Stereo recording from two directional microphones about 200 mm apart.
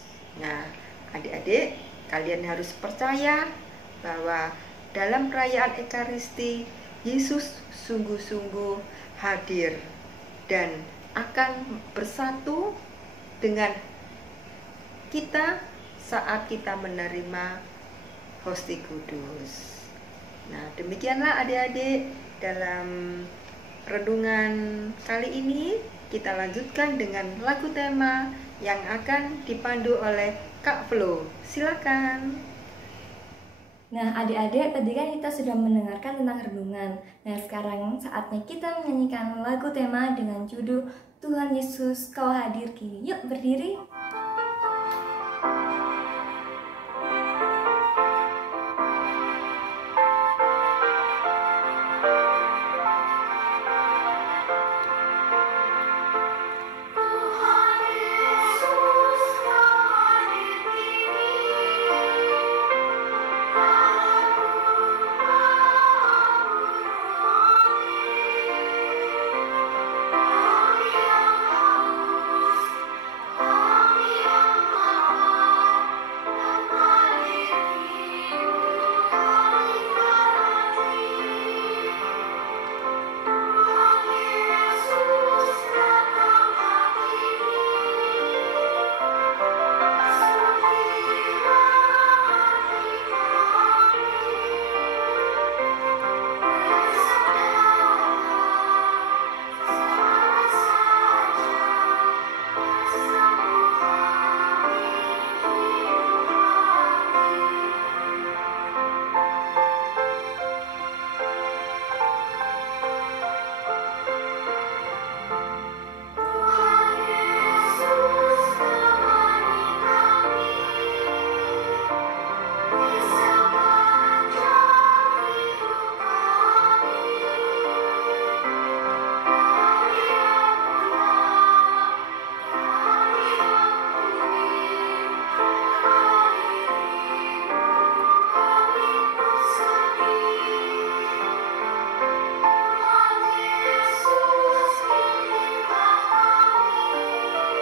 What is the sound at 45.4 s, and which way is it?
Music, 20° right (ahead or behind).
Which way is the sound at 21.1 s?
Centre (ahead or behind).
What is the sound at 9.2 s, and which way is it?
A woman's voice, centre (ahead or behind).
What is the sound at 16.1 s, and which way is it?
A woman's voice, centre (ahead or behind).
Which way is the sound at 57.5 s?
15° right (ahead or behind).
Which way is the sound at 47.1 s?
20° right (ahead or behind).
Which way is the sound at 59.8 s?
15° right (ahead or behind).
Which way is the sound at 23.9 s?
5° right (ahead or behind).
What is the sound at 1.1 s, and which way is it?
A woman's voice, centre (ahead or behind).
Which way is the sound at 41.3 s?
Centre (ahead or behind).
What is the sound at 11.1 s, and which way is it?
A woman's voice, centre (ahead or behind).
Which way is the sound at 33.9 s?
Centre (ahead or behind).